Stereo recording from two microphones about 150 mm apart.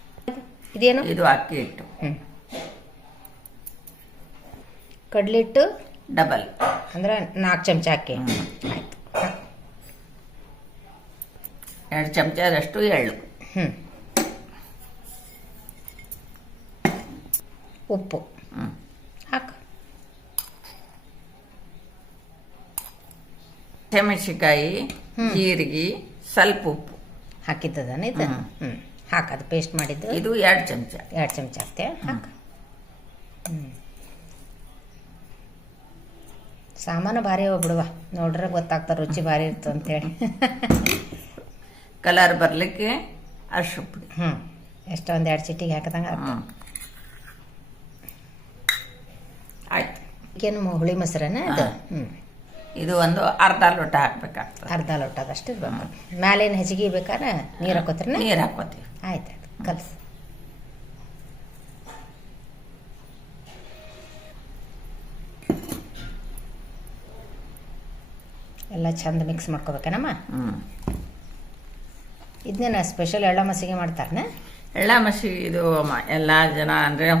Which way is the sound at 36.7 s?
Centre (ahead or behind).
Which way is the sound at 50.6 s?
20° left (ahead or behind).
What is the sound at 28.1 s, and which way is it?
A woman's voice, 5° right (ahead or behind).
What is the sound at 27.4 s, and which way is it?
A woman's voice, 5° left (ahead or behind).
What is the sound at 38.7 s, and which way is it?
Speech, centre (ahead or behind).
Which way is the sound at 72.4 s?
5° left (ahead or behind).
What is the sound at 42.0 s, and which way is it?
Speech, 5° left (ahead or behind).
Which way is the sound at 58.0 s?
5° left (ahead or behind).